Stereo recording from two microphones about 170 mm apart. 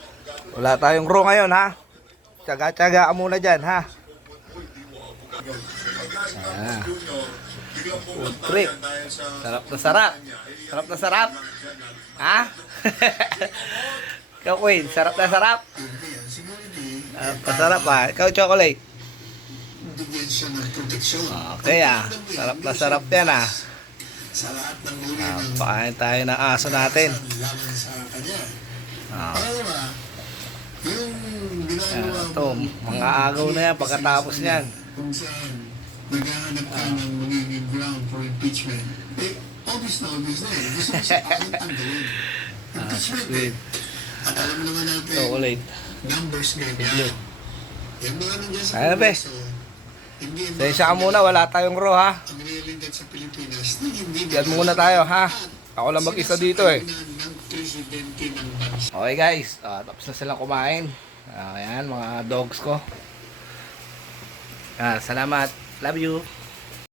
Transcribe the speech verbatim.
Wala tayong raw ngayon ha. Tsaga-tsaga muna dyan ha. Ah. Food trip. Sarap na sarap. Sarap na sarap. Ha? Ikaw Queen, sarap na sarap. Uh, pasarap ha. Ikaw Chocolate. Okay ah. Sarap na sarap yan ah. Uh, pakain tayo ng aso natin. Ah. Uh, ito, mga agaw na yan pagkatapos niyan. Naghahanap ka ng magiging ground for impeachment. Eh, obvious na obvious na eh. Gusto mo sa akin tanggalin. Impeachment eh. At alam naman natin, numbers ngayon. Yung mga nandiyan sa Pilipinas, sensya ka muna, wala tayong raw ha. Ang nililingkat sa Pilipinas, yan muna tayo ha. Ako lang mag-isa dito eh. Okay guys, uh, tapos na silang kumain. Uh, ayan, mga dogs ko. Uh, salamat. Love you.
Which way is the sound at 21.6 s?
30° left (ahead or behind).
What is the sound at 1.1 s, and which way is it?
Speech, 15° left (ahead or behind).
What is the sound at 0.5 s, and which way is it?
A man's voice, centre (ahead or behind).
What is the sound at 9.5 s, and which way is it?
Speech, 10° right (ahead or behind).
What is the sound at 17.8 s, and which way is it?
Speech, 30° left (ahead or behind).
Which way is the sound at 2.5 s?
5° left (ahead or behind).